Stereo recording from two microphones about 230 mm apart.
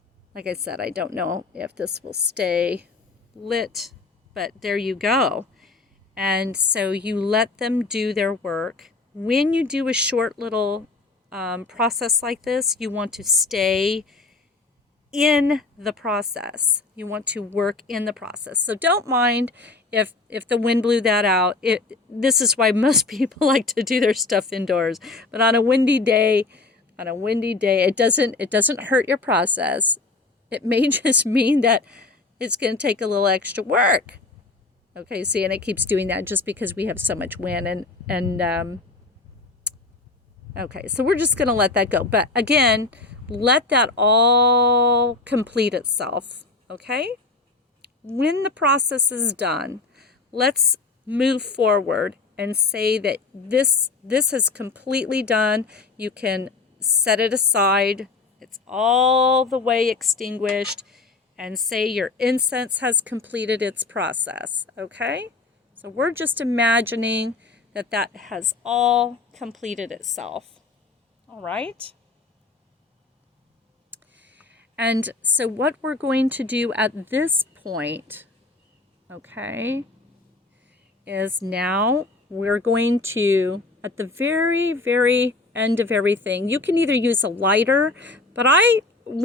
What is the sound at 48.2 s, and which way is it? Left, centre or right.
A woman's voice, right.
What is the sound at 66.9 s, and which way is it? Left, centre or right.
A woman's voice, right.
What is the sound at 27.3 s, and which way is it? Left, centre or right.
Speech, right.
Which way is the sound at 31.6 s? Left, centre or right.
Centre.